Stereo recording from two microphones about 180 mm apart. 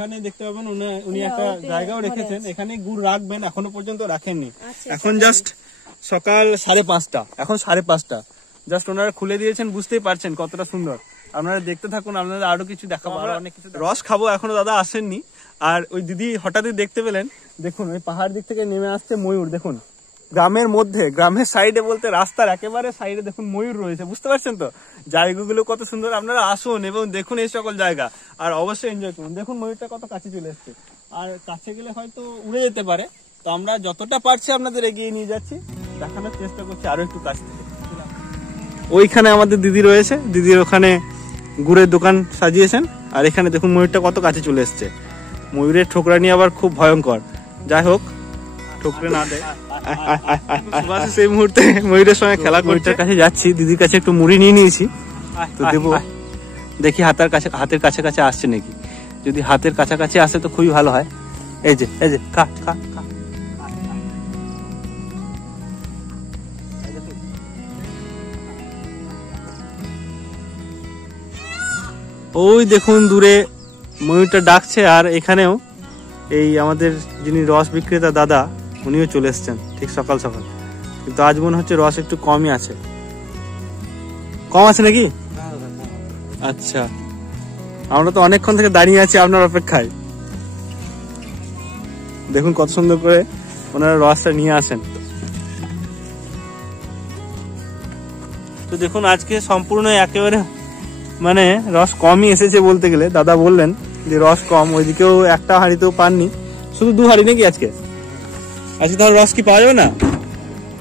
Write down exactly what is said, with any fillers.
এখানে দেখতে পাবেন উনি একটা জায়গাও রেখেছেন, এখানে গুড় রাখবেন, এখনো পর্যন্ত রাখেননি। এখন জাস্ট সকাল সাড়ে পাঁচটা, এখন সাড়ে পাঁচটা জাস্ট ওনারা খুলে দিয়েছেন, বুঝতেই পারছেন কতটা সুন্দর। আপনারা দেখতে থাকুন, আপনাদের আরো কিছু দেখাবো, আরো অনেক কিছু রস খাবো। এখনো দাদা আসেননি। আর ওই দিদি হঠাৎই দেখতে পেলেন, দেখুন ওই পাহাড় দিক থেকে নেমে আসছে ময়ূর। দেখুন গ্রামের মধ্যে, গ্রামের সাইডে বলতে রাস্তার একেবারে সাইডে দেখুন ময়ূর রয়েছে, বুঝতে পারছেন তো জায়গাগুলো কত সুন্দর। আপনারা আসুন এবং দেখুন এই সকল জায়গা, আর অবশ্যই এনজয় করুন। দেখুন ময়ূরটা কত কাছে চলে এসছে, আর কাছে গেলে হয়তো উড়ে যেতে পারে, তো আমরা যতটা পারছি আপনাদের এগিয়ে নিয়ে যাচ্ছি, দেখানোর চেষ্টা করছি আরো একটু কাছ থেকে। ওইখানে আমাদের দিদি রয়েছে, দিদির ওখানে গুড়ের দোকান সাজিয়েছেন, আর এখানে দেখুন ময়ূরটা কত কাছে চলে এসছে। ময়ূরের ঠোকরানি আবার খুব ভয়ঙ্কর, যাই হোক ঠোকরে না দেয়। সেই মুহূর্তে ময়ূরের সঙ্গে খেলা ময়ূরটার কাছে যাচ্ছি, দিদির কাছে একটু মুড়ি নিয়ে নিয়েছি, তো দেবো। দেখি হাতের কাছে হাতের কাছে কাছে আসছে নাকি, যদি হাতের কাছাকাছি আসে তো খুবই ভালো হয়। এই যে এই যে খা খা খা। ওই দেখুন দূরে ময়ূরটা ডাকছে, আর এখানেও এই আমাদের যিনি রস বিক্রেতা দাদা উনিও চলে এসছেন ঠিক সকাল সকাল, কিন্তু আজ মনে হচ্ছে রস একটু কমই আছে। কম আছে নাকি? আচ্ছা, আমরা তো অনেকক্ষণ থেকে দাঁড়িয়ে আছি আপনার অপেক্ষায়। দেখুন কত সুন্দর করে ওনারা রসটা নিয়ে আসেন। তো দেখুন আজকে সম্পূর্ণ একেবারে মানে রস কমই এসেছে বলতে গেলে। দাদা বললেন যে রস কম, ওইদিকেও একটা হাঁড়িতেও পাননি, শুধু দু হাঁড়ি নাকি আজকে? আজকে তাহলে রস কি পাওয়া যাবে না?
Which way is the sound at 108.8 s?
35° right (ahead or behind).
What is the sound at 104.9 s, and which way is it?
Music, 15° left (ahead or behind).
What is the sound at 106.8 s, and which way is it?
Music, 35° left (ahead or behind).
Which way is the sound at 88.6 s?
20° right (ahead or behind).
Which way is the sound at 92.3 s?
20° right (ahead or behind).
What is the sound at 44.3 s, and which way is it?
A man's voice, 5° left (ahead or behind).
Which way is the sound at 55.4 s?
5° left (ahead or behind).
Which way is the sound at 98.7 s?
Centre (ahead or behind).